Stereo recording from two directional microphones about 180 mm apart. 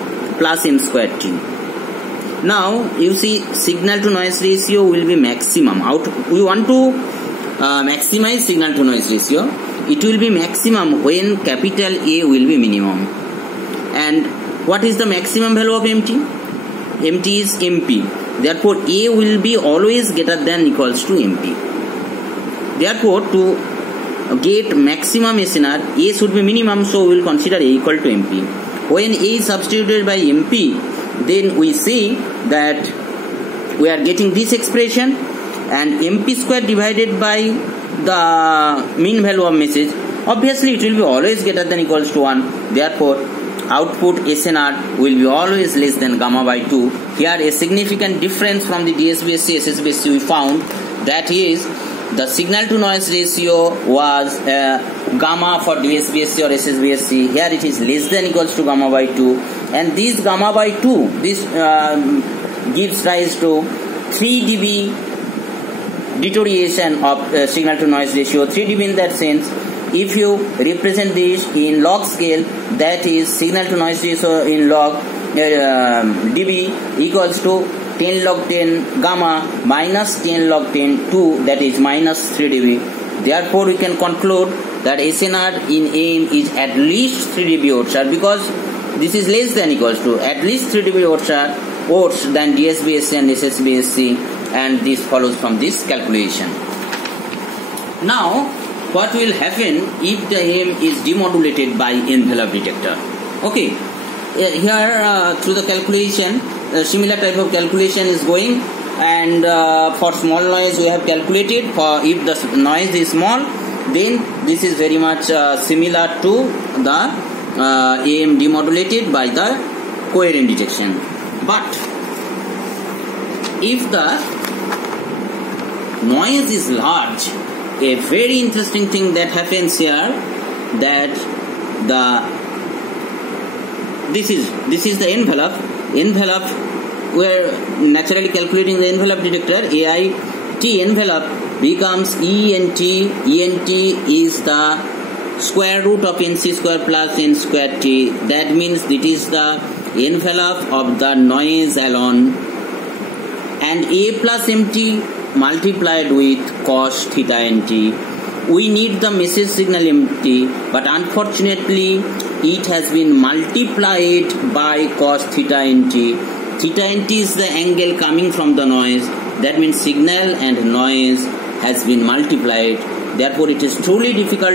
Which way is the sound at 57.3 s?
15° left (ahead or behind).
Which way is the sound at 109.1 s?
35° left (ahead or behind).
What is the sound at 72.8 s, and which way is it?
A man's voice, 15° left (ahead or behind).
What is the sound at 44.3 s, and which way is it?
A man's voice, 15° left (ahead or behind).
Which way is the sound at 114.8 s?
30° left (ahead or behind).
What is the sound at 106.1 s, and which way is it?
A woman's voice, 20° left (ahead or behind).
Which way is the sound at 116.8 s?
30° left (ahead or behind).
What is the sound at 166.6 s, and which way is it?
Speech, 35° left (ahead or behind).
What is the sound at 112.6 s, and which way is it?
Speech, 25° left (ahead or behind).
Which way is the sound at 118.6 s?
20° left (ahead or behind).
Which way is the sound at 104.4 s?
30° left (ahead or behind).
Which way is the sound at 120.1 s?
20° left (ahead or behind).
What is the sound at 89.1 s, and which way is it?
Speech, 20° left (ahead or behind).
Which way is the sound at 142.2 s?
30° left (ahead or behind).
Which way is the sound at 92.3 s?
20° left (ahead or behind).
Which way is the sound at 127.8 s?
35° left (ahead or behind).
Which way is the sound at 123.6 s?
30° left (ahead or behind).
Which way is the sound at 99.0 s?
35° left (ahead or behind).